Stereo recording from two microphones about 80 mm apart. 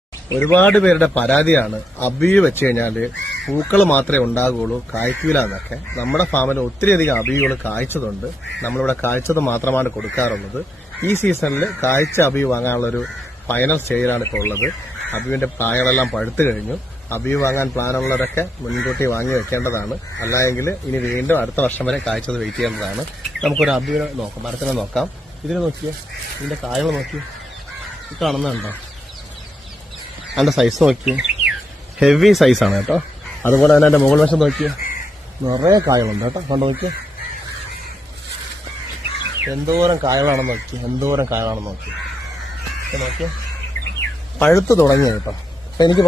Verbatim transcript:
ഒരുപാട് പേരുടെ പരാതിയാണ് അബിയു വെച്ച് കഴിഞ്ഞാല് പൂക്കൾ മാത്രമേ ഉണ്ടാകുള്ളൂ, കായ്ക്കൂല എന്നൊക്കെ. നമ്മുടെ ഫാമിൽ ഒത്തിരിയധികം അബിയുകൾ കായ്ച്ചതുണ്ട്. നമ്മളിവിടെ കായ്ച്ചത് മാത്രമാണ് കൊടുക്കാറുള്ളത്. ഈ സീസണിൽ കായ്ച്ച അബിയു വാങ്ങാനുള്ളൊരു ഫൈനൽ സ്റ്റേജിലാണ് ഇപ്പോൾ ഉള്ളത്. അബിയുവിന്റെ കായകളെല്ലാം പഴുത്തു കഴിഞ്ഞു. അബിയു വാങ്ങാൻ പ്ലാനുള്ളവരൊക്കെ മുൻകൂട്ടി വാങ്ങി വെക്കേണ്ടതാണ്. അല്ലായെങ്കിൽ ഇനി വീണ്ടും അടുത്ത വർഷം വരെ കായ്ച്ചത് വെയിറ്റ് ചെയ്യേണ്ടതാണ്. നമുക്കൊരു അബിയുനെ നോക്കാം, മരത്തിനെ നോക്കാം. ഇതിനെ നോക്കിയോ, ഇതിന്റെ കായകൾ നോക്കിയോ, ഇത് കാണുന്നുണ്ടോ? അതിന്റെ സൈസ് നോക്കിയോ, ഹെവി സൈസാണ് കേട്ടോ. അതുപോലെ തന്നെ അതിന്റെ മുകൾ വശം നോക്കിയോ, നിറയെ കായകളുണ്ട് കേട്ടോ. കണ്ടു നോക്കിയോ, എന്തോരം കായകളാണെന്ന് നോക്കി, എന്തോരം കായകളാണെന്ന് നോക്കി നോക്കിയോ, പഴുത്ത് തുടങ്ങിയ കേട്ടോ. അപ്പൊ എനിക്ക്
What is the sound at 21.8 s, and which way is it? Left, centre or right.
Speech, centre.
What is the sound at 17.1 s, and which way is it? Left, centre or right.
Speech, left.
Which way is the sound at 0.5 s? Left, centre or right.
Centre.